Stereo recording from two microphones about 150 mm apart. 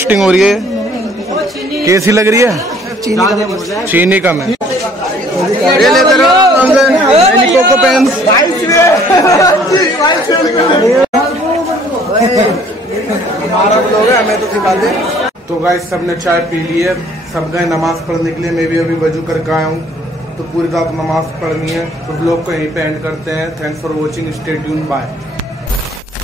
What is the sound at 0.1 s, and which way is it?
Speech, 5° right (ahead or behind).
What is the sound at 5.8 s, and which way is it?
Speech, centre (ahead or behind).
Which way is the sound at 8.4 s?
20° left (ahead or behind).